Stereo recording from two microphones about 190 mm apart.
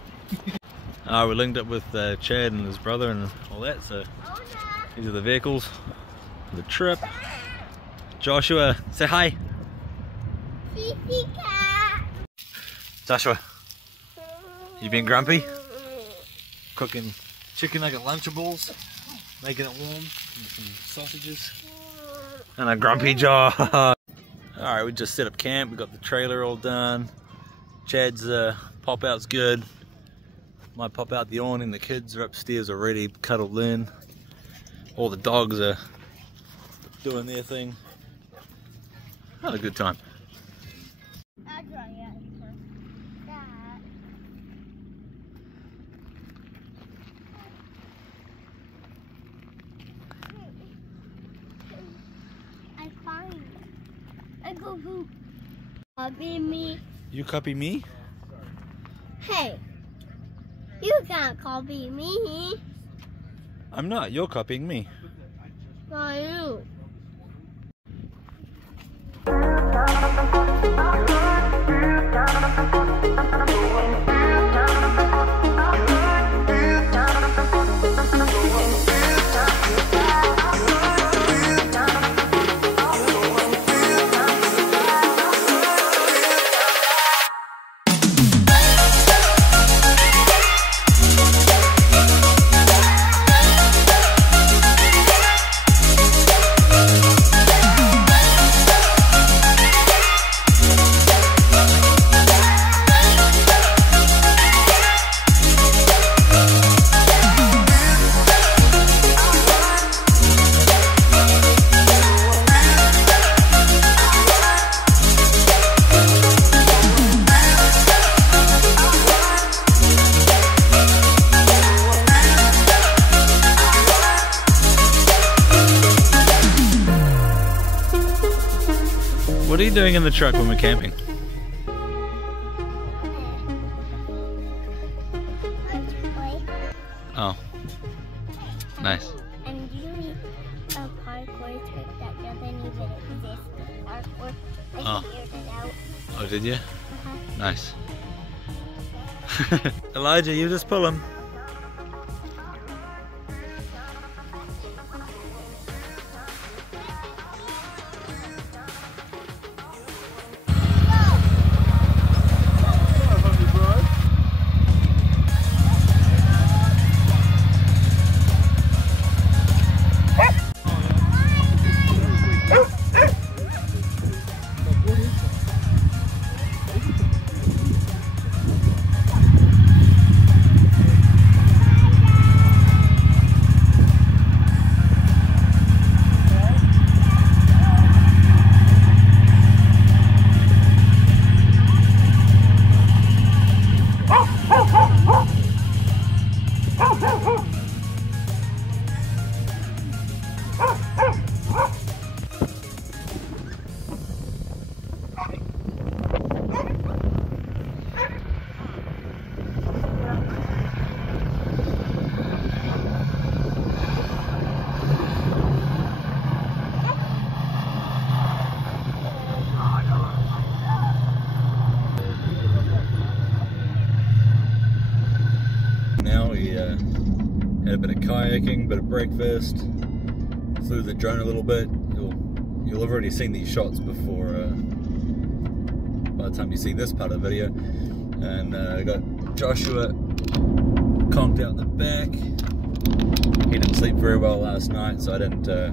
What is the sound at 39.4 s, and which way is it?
Speech, centre (ahead or behind).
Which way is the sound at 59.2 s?
35° right (ahead or behind).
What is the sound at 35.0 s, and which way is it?
Speech, 5° left (ahead or behind).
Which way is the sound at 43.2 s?
40° right (ahead or behind).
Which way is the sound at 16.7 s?
15° right (ahead or behind).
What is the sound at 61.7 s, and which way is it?
Child singing, 30° right (ahead or behind).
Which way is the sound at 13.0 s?
Centre (ahead or behind).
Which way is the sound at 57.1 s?
Centre (ahead or behind).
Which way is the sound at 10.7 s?
10° right (ahead or behind).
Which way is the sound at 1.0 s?
Centre (ahead or behind).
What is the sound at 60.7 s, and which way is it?
Speech, 30° right (ahead or behind).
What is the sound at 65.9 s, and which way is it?
Speech, 30° right (ahead or behind).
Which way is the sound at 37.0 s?
30° right (ahead or behind).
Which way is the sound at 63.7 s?
5° right (ahead or behind).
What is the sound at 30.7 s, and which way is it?
Speech, 15° right (ahead or behind).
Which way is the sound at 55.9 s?
30° right (ahead or behind).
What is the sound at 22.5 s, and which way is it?
Speech, 5° right (ahead or behind).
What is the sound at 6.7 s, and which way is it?
Speech, centre (ahead or behind).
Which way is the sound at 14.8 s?
5° left (ahead or behind).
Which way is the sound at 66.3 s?
30° right (ahead or behind).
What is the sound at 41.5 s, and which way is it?
Vehicle, 40° right (ahead or behind).